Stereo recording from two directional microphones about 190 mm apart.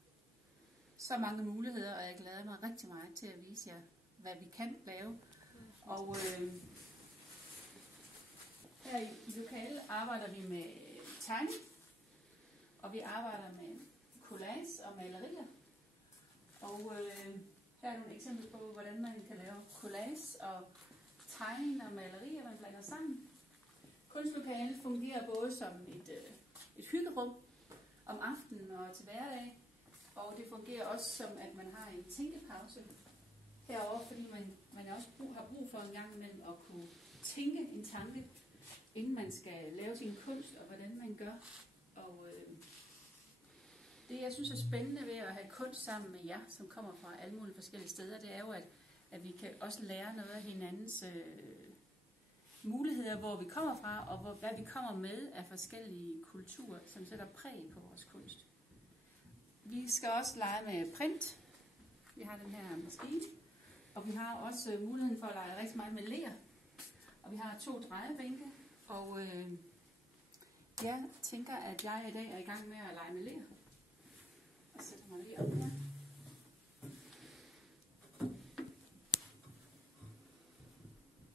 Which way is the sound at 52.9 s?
15° left (ahead or behind).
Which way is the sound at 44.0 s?
Centre (ahead or behind).